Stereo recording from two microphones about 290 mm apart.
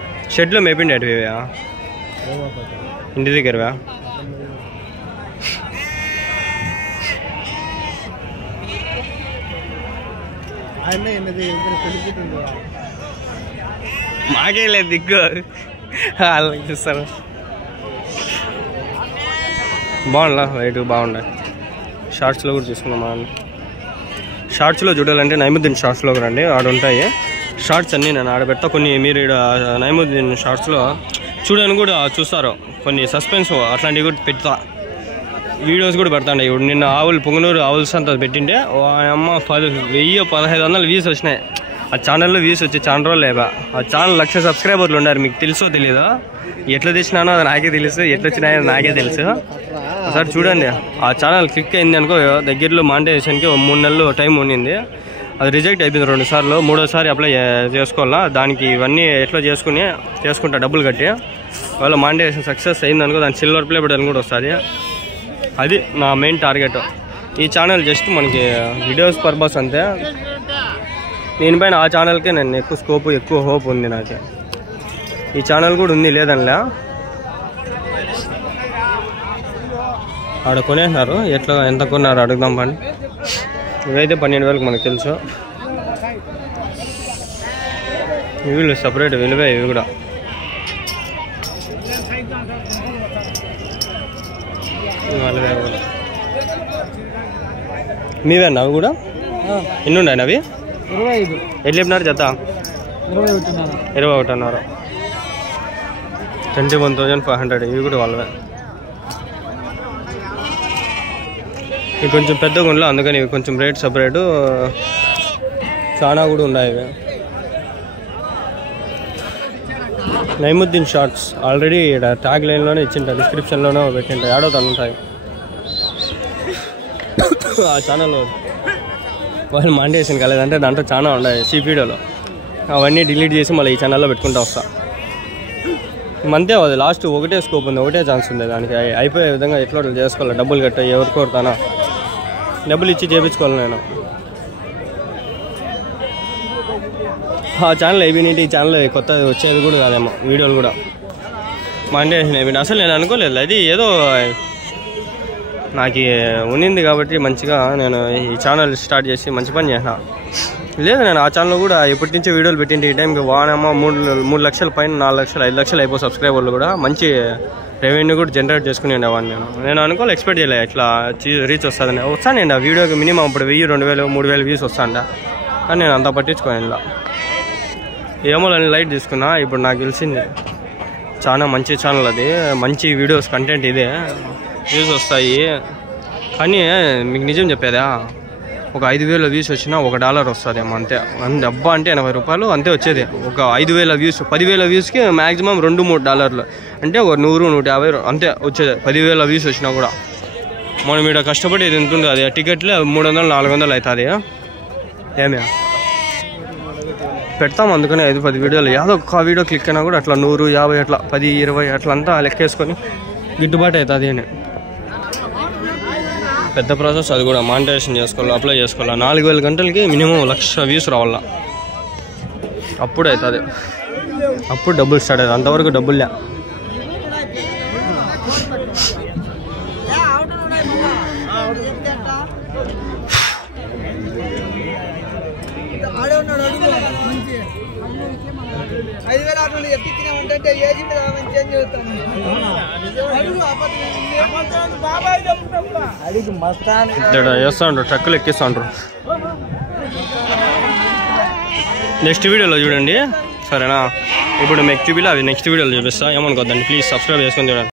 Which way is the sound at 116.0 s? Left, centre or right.
Centre.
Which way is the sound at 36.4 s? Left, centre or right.
Centre.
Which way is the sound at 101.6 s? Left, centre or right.
Centre.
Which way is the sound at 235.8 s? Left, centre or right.
Left.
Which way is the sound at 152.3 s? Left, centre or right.
Centre.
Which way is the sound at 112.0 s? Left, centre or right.
Centre.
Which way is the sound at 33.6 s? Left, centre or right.
Centre.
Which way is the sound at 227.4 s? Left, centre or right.
Left.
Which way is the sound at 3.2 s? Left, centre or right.
Centre.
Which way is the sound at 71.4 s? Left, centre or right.
Centre.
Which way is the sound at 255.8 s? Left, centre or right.
Centre.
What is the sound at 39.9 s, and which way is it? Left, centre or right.
Speech, right.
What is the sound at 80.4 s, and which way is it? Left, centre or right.
Speech, centre.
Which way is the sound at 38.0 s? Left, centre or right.
Centre.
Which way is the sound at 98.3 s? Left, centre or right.
Centre.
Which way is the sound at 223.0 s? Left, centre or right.
Centre.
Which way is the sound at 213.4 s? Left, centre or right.
Centre.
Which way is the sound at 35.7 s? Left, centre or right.
Centre.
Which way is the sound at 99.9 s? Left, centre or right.
Centre.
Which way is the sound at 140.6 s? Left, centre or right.
Centre.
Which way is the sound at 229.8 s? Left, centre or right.
Left.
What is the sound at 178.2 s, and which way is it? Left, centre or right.
Speech, centre.